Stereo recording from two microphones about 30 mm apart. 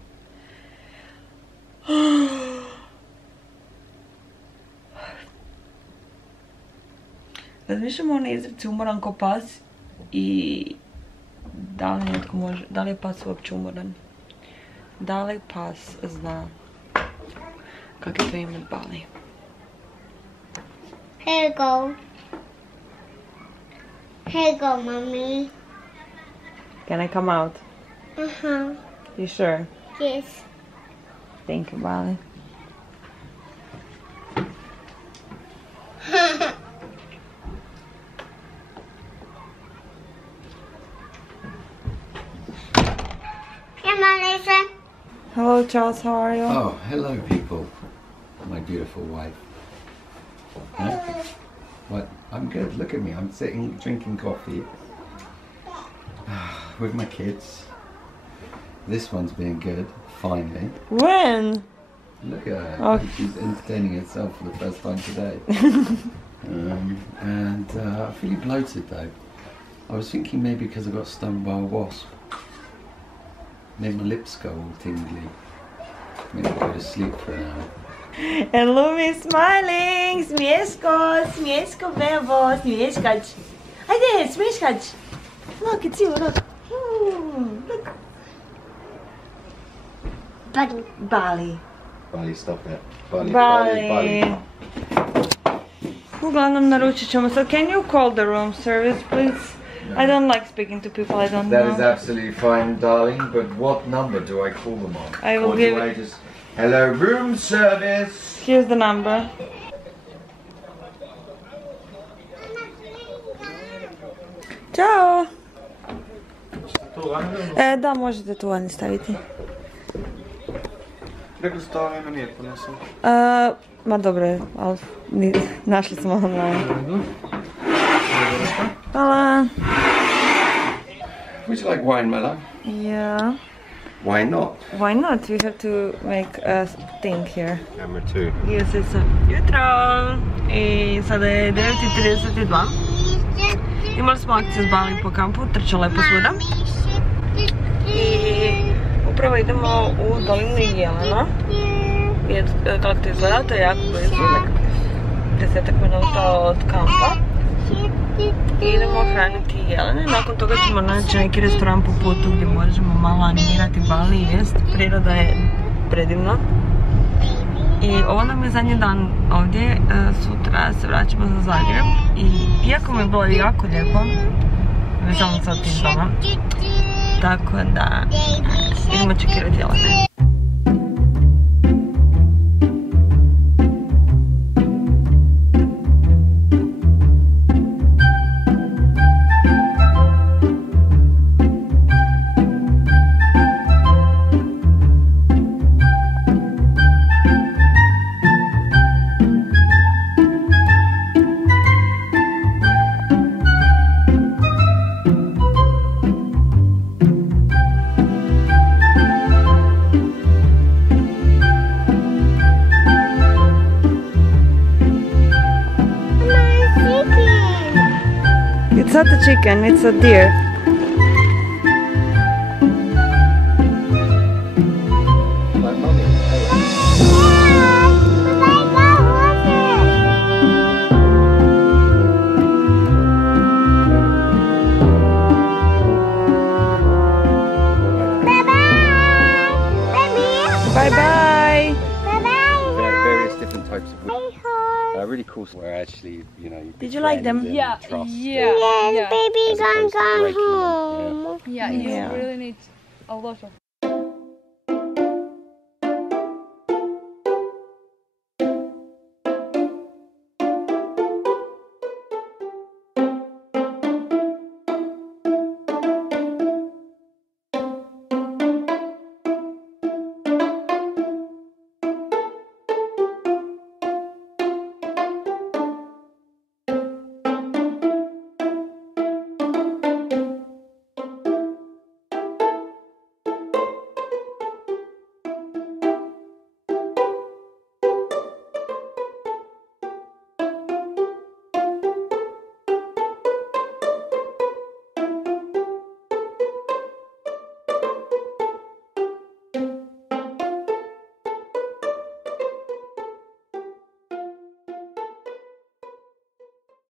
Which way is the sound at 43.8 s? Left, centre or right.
Centre.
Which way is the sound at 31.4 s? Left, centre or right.
Right.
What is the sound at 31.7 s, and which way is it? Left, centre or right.
Speech, centre.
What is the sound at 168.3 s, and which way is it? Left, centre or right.
A woman's voice, centre.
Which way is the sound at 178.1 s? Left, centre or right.
Centre.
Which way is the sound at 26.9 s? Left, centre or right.
Centre.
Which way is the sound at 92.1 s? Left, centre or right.
Centre.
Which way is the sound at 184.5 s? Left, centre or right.
Centre.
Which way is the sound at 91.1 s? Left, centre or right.
Centre.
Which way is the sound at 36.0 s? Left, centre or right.
Centre.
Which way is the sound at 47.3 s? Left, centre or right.
Centre.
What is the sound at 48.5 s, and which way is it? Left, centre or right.
Speech, centre.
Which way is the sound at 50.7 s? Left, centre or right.
Centre.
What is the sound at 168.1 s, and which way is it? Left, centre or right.
A woman's voice, centre.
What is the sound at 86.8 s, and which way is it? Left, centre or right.
Cat, centre.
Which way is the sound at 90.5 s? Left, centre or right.
Right.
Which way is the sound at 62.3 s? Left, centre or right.
Centre.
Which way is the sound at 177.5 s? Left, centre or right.
Centre.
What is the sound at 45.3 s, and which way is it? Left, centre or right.
Speech, centre.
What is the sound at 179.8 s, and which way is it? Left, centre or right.
Speech, left.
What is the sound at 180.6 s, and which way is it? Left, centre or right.
Music, centre.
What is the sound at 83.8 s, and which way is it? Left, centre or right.
A woman's voice, centre.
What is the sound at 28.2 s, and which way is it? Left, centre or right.
A child's voice, centre.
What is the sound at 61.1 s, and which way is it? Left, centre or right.
Speech, centre.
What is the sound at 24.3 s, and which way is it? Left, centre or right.
A child's voice, centre.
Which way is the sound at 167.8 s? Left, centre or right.
Left.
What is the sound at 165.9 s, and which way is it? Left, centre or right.
Speech, left.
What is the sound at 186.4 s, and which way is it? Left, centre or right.
Music, centre.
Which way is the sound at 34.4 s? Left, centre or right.
Left.